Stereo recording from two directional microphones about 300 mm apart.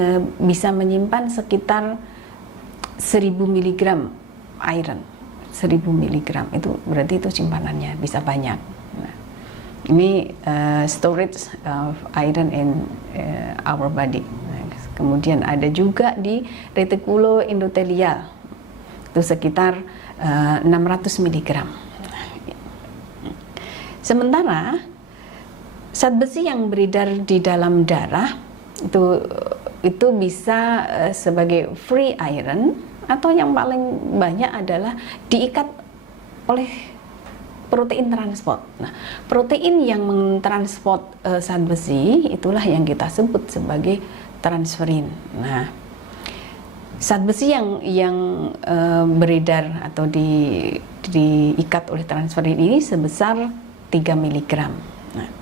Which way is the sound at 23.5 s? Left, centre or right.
Centre.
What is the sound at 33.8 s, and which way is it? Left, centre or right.
A woman's voice, right.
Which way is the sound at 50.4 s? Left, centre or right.
Centre.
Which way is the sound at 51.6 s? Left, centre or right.
Centre.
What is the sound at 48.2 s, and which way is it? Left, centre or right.
Speech, right.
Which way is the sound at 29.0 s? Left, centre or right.
Centre.